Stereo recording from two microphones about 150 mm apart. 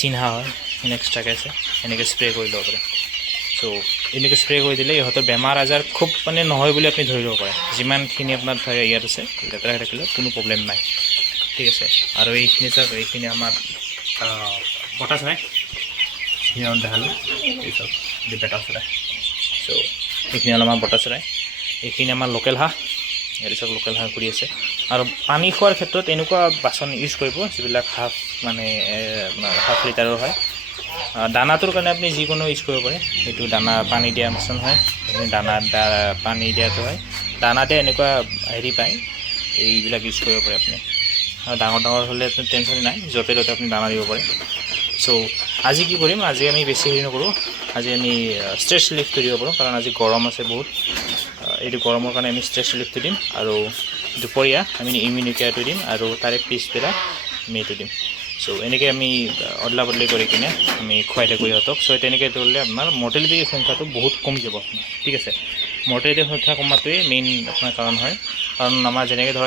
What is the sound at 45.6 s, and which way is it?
Speech, 5° right (ahead or behind).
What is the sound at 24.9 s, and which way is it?
Speech, 10° right (ahead or behind).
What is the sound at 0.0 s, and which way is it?
Speech, centre (ahead or behind).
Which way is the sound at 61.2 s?
Centre (ahead or behind).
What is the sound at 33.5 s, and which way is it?
Speech, 15° right (ahead or behind).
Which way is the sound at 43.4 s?
10° right (ahead or behind).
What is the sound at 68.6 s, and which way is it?
Speech, 10° right (ahead or behind).